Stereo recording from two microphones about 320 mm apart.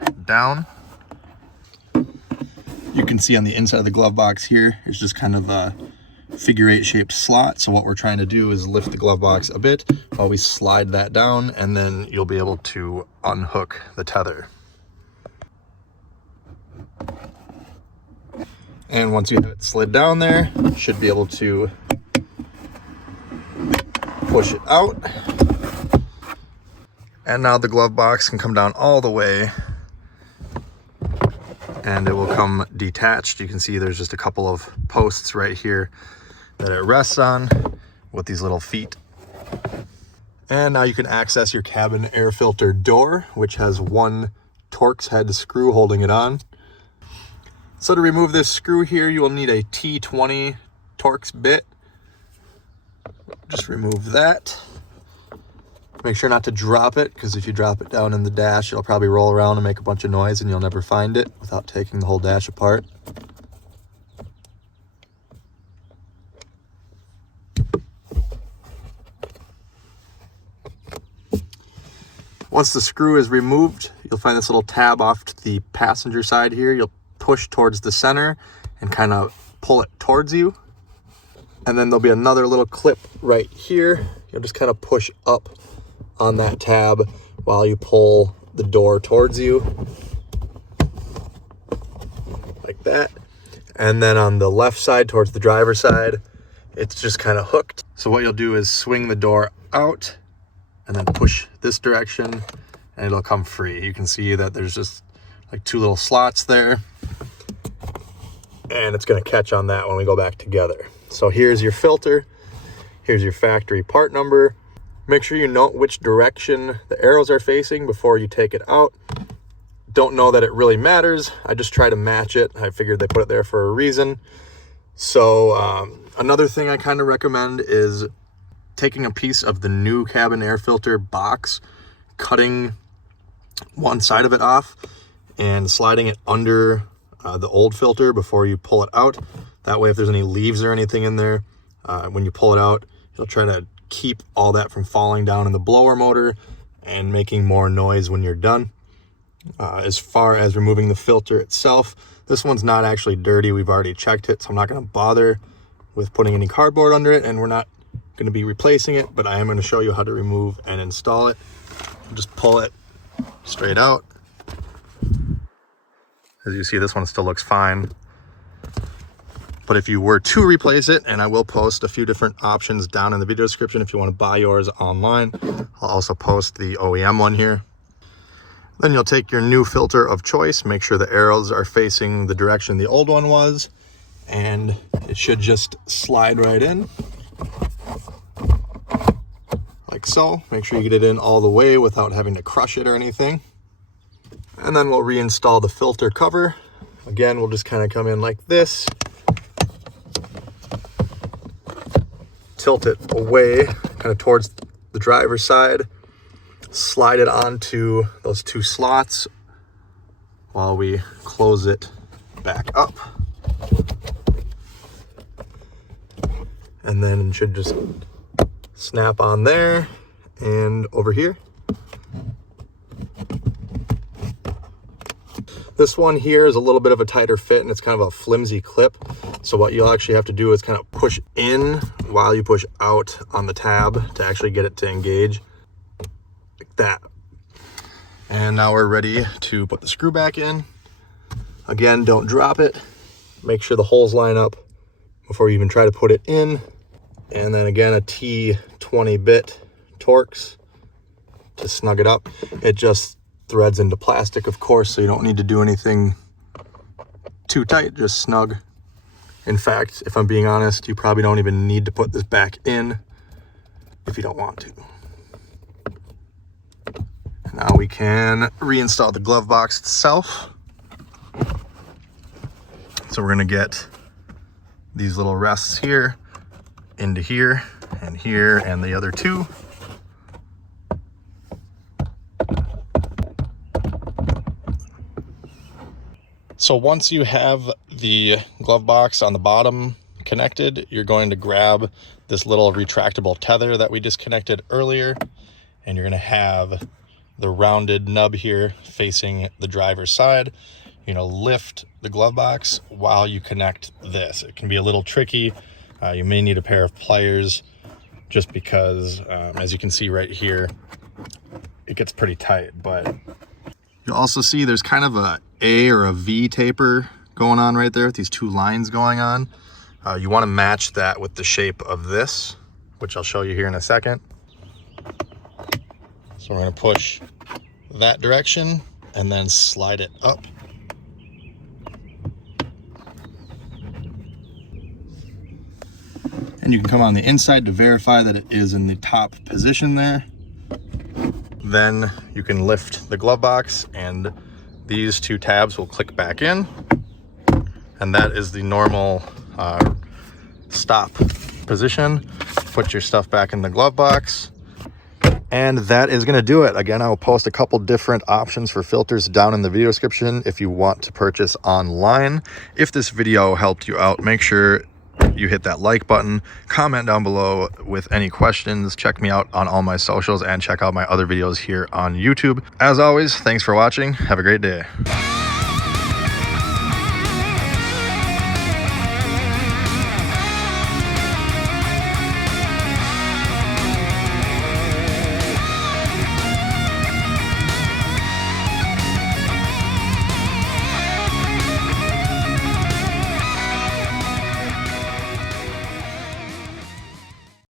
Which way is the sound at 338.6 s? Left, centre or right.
Left.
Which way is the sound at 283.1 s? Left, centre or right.
Centre.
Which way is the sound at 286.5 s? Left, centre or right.
Centre.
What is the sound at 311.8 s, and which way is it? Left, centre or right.
Speech, left.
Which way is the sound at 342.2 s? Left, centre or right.
Centre.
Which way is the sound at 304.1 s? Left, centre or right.
Left.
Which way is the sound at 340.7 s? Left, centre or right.
Right.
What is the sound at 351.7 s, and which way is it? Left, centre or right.
Speech, centre.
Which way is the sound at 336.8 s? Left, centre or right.
Centre.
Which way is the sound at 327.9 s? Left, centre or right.
Centre.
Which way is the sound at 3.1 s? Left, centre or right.
Left.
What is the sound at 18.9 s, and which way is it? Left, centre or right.
Speech, centre.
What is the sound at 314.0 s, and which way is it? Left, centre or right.
Speech, centre.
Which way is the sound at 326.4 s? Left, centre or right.
Left.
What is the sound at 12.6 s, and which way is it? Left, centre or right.
Speech, centre.